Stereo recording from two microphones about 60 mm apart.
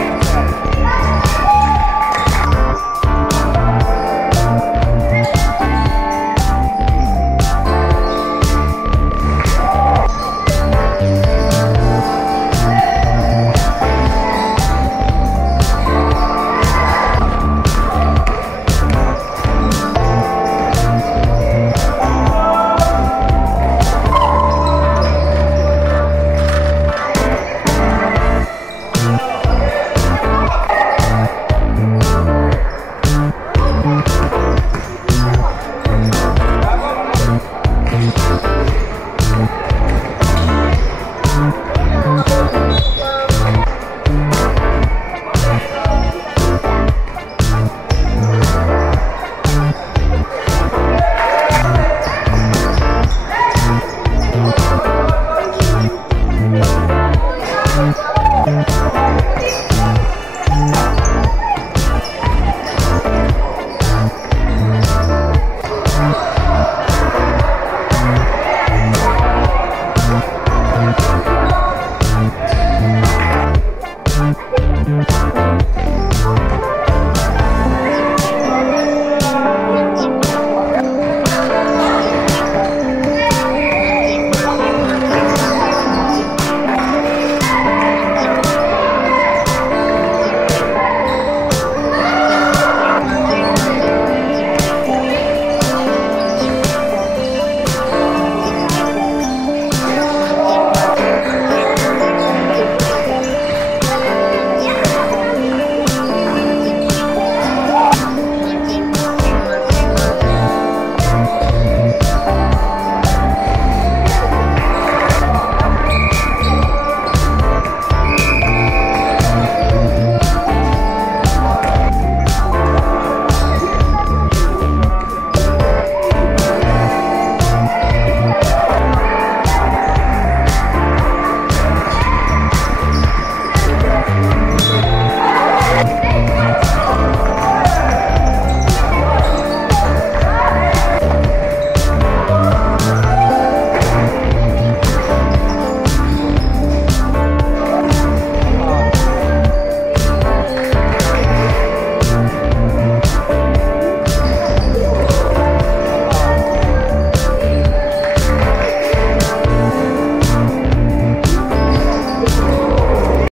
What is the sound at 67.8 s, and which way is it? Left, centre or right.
Music, centre.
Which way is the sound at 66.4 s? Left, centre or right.
Centre.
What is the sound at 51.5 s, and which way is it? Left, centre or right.
Music, centre.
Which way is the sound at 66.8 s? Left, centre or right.
Centre.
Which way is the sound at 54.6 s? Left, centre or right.
Centre.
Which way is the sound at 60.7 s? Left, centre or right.
Centre.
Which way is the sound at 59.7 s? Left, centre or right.
Centre.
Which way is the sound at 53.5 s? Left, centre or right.
Centre.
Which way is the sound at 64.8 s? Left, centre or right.
Centre.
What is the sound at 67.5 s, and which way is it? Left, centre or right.
Music, left.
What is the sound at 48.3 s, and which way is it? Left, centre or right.
Music, centre.